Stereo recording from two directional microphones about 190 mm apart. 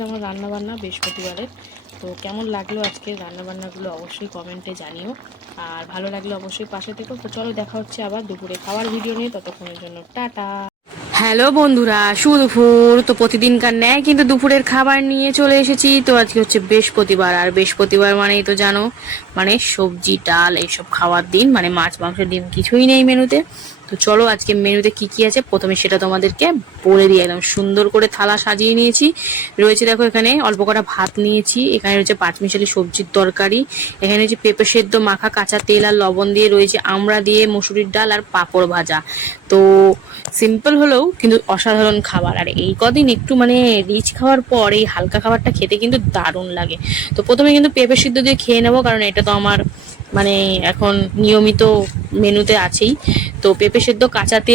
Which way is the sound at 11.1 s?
15° right (ahead or behind).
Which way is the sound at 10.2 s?
25° left (ahead or behind).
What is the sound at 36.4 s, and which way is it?
Speech, 10° right (ahead or behind).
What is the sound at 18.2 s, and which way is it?
Speech, 10° right (ahead or behind).